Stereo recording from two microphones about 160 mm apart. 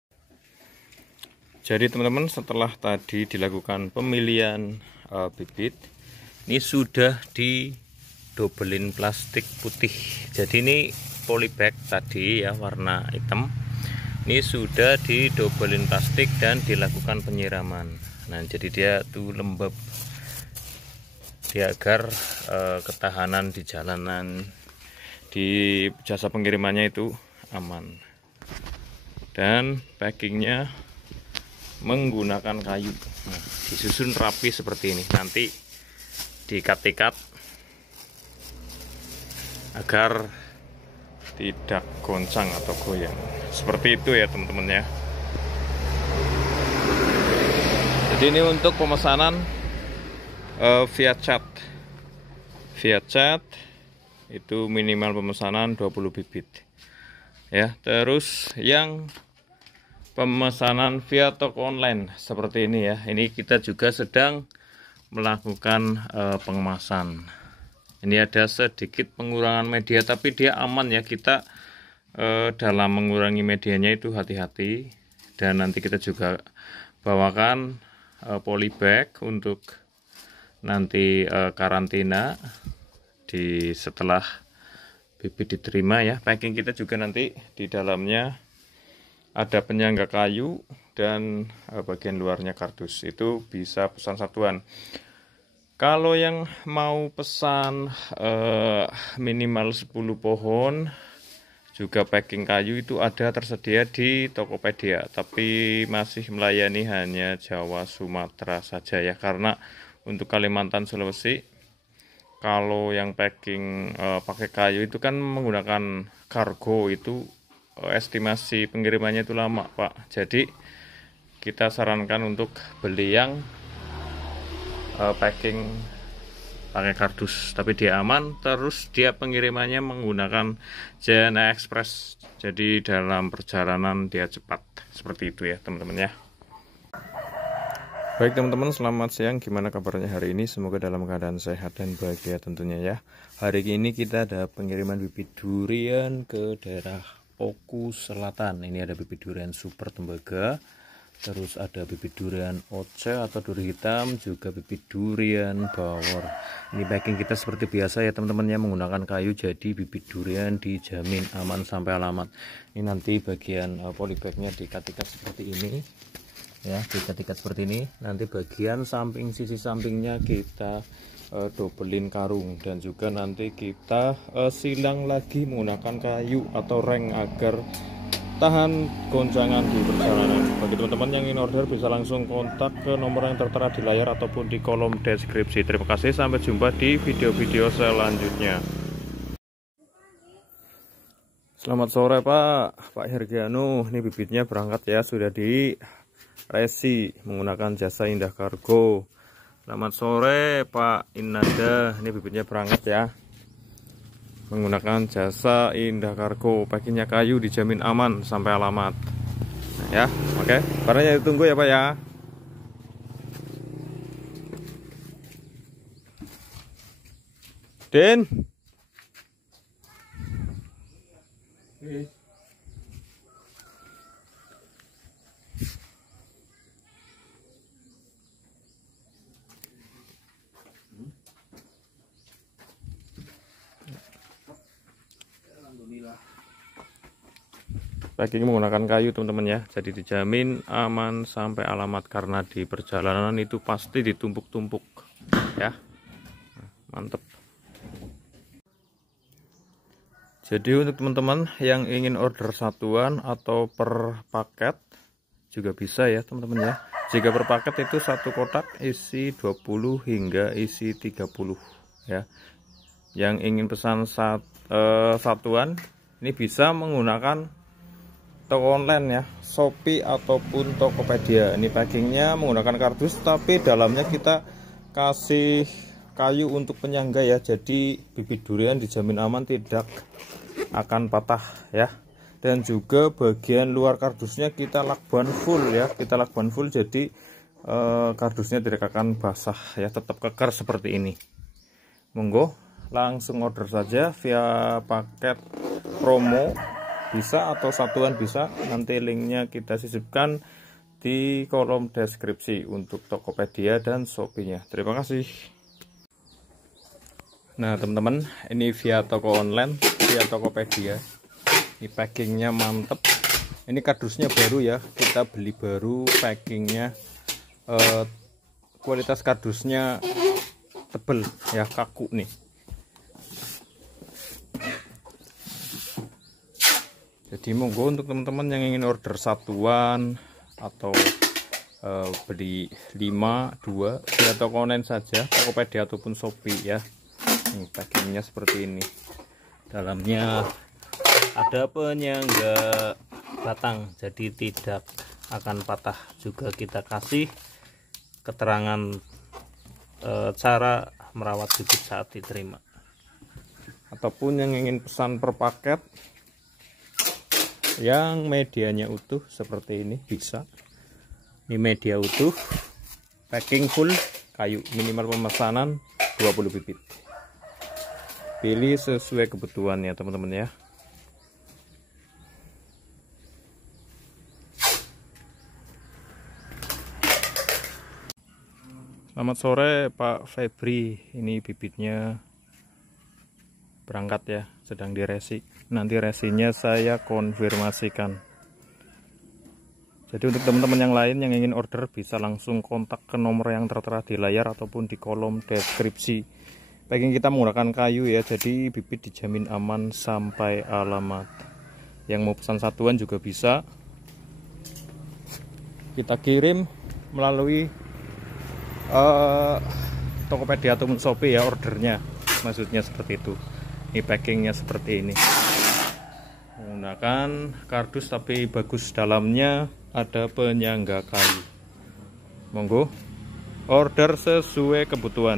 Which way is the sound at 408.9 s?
20° right (ahead or behind).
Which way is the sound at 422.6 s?
20° right (ahead or behind).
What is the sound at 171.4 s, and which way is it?
Speech, 30° right (ahead or behind).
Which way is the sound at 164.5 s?
20° right (ahead or behind).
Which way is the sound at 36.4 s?
5° right (ahead or behind).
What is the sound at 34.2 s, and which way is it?
Speech, 30° left (ahead or behind).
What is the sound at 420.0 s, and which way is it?
Speech, 30° right (ahead or behind).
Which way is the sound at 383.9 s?
5° left (ahead or behind).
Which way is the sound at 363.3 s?
20° right (ahead or behind).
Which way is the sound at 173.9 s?
50° right (ahead or behind).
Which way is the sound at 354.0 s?
15° right (ahead or behind).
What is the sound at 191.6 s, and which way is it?
Speech, 15° right (ahead or behind).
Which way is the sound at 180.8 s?
40° right (ahead or behind).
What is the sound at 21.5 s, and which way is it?
Speech, 10° right (ahead or behind).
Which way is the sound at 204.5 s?
10° right (ahead or behind).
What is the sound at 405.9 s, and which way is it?
Speech, 35° right (ahead or behind).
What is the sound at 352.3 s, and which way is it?
Speech, 15° right (ahead or behind).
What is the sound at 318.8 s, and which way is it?
Speech, 5° right (ahead or behind).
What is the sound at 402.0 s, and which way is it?
Speech, 20° right (ahead or behind).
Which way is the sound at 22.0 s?
Centre (ahead or behind).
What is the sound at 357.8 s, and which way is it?
Speech, 20° right (ahead or behind).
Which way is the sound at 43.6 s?
10° right (ahead or behind).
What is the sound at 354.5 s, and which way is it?
Speech, 15° right (ahead or behind).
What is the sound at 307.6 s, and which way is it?
Speech, centre (ahead or behind).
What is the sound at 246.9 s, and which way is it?
Speech, 10° right (ahead or behind).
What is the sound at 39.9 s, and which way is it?
Speech, 10° right (ahead or behind).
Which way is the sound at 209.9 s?
Centre (ahead or behind).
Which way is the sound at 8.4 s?
5° left (ahead or behind).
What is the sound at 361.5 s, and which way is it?
Speech, 20° right (ahead or behind).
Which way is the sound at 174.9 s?
40° right (ahead or behind).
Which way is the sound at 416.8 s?
10° right (ahead or behind).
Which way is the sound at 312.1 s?
Centre (ahead or behind).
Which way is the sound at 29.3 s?
Centre (ahead or behind).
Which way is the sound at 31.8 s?
10° left (ahead or behind).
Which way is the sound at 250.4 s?
10° right (ahead or behind).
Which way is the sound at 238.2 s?
20° right (ahead or behind).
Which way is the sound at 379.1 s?
Centre (ahead or behind).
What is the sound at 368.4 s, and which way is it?
Speech, 20° right (ahead or behind).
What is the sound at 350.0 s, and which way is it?
Speech, 5° left (ahead or behind).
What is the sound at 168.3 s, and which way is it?
Speech, 15° right (ahead or behind).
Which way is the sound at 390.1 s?
10° right (ahead or behind).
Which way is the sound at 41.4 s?
10° right (ahead or behind).